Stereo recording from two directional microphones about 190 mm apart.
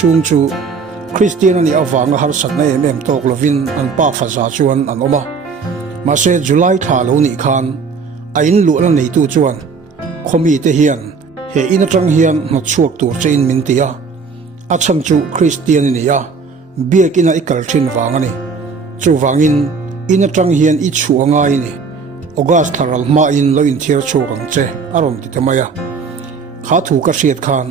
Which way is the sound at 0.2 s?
40° right (ahead or behind).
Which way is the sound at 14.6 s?
40° right (ahead or behind).